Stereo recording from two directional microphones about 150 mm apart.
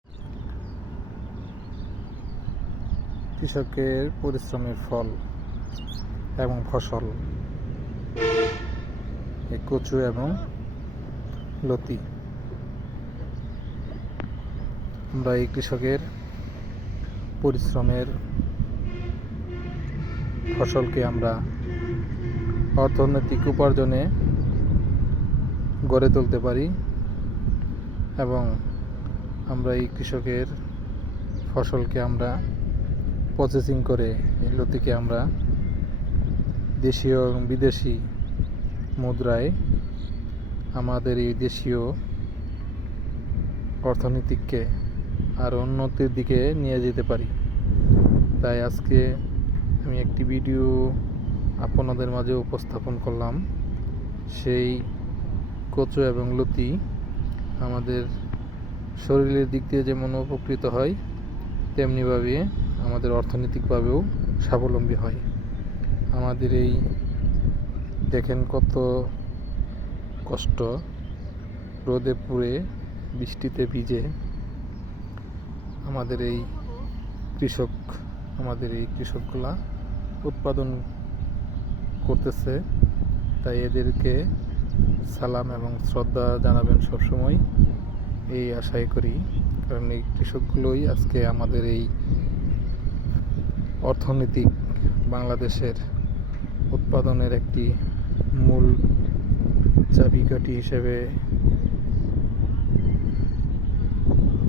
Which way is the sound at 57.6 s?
25° right (ahead or behind).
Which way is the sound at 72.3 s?
25° right (ahead or behind).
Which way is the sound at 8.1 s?
50° left (ahead or behind).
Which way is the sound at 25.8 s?
20° right (ahead or behind).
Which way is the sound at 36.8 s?
25° right (ahead or behind).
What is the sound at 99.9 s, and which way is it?
Speech, 20° right (ahead or behind).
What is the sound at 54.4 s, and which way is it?
Speech, 20° right (ahead or behind).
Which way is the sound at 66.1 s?
30° right (ahead or behind).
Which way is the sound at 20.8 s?
10° right (ahead or behind).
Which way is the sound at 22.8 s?
20° right (ahead or behind).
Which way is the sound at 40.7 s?
20° right (ahead or behind).